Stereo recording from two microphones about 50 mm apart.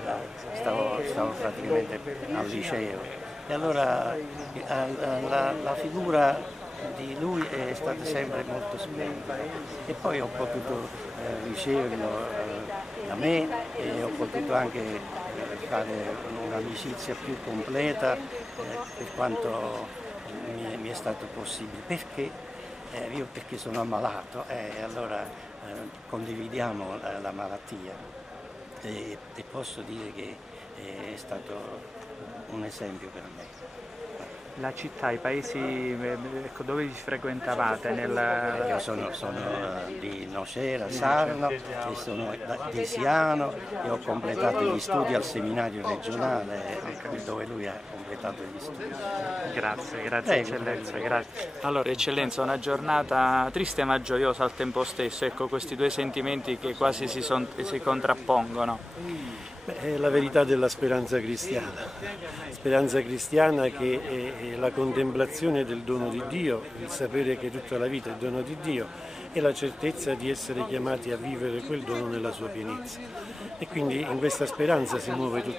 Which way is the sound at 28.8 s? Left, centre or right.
Centre.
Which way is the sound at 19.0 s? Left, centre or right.
Centre.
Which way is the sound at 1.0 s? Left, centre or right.
Centre.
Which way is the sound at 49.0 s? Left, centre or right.
Centre.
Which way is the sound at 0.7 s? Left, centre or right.
Centre.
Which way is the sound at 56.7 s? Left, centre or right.
Centre.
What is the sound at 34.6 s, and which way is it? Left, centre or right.
Speech, centre.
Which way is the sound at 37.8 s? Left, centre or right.
Centre.